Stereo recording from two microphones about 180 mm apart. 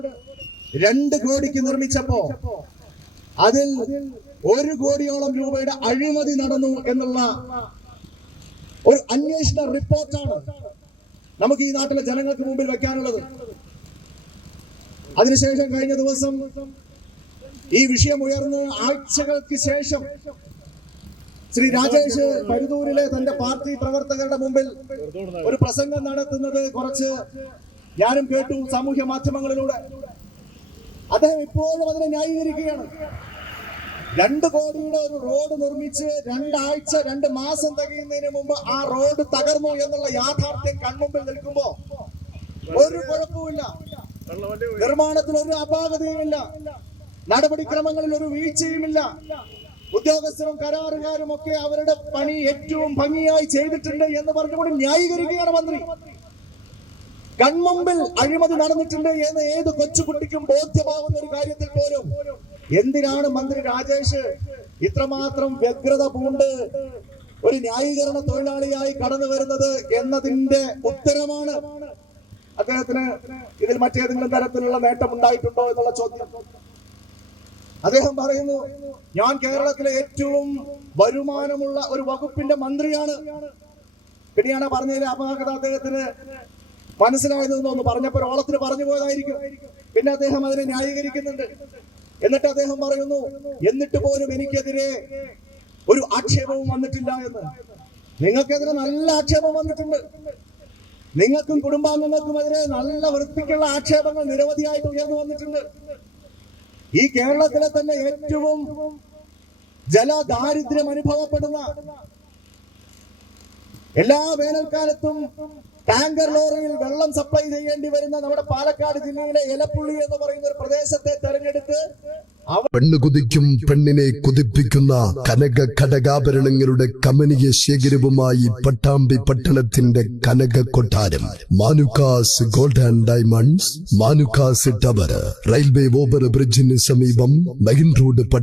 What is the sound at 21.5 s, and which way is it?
A man's voice, 25° left (ahead or behind).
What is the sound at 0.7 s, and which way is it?
A man's voice, 25° left (ahead or behind).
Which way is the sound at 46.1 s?
35° left (ahead or behind).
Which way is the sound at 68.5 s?
30° left (ahead or behind).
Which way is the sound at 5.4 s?
40° left (ahead or behind).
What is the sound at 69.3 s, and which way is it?
A man's voice, 35° left (ahead or behind).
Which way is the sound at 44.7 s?
30° left (ahead or behind).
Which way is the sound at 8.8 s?
30° left (ahead or behind).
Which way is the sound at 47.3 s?
35° left (ahead or behind).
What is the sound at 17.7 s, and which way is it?
A man's voice, 30° left (ahead or behind).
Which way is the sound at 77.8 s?
35° left (ahead or behind).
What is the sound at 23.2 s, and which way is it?
A man's voice, 20° left (ahead or behind).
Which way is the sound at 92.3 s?
35° left (ahead or behind).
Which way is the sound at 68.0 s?
20° left (ahead or behind).